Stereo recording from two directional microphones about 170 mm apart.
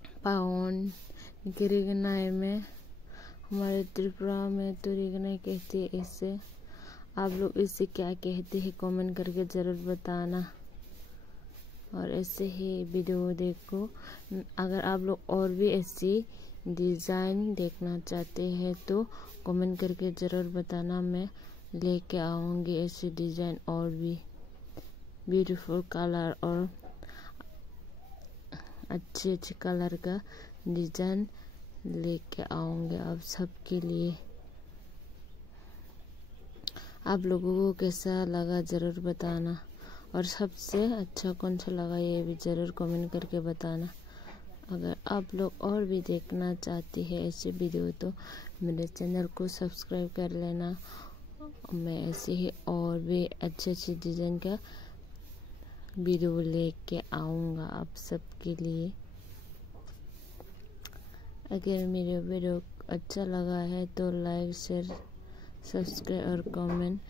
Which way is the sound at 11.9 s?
20° left (ahead or behind).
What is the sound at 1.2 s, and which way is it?
Speech, 15° left (ahead or behind).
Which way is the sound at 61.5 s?
25° left (ahead or behind).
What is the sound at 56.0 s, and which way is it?
Speech, 25° left (ahead or behind).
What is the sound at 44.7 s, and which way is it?
Speech, 25° left (ahead or behind).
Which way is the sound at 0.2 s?
15° left (ahead or behind).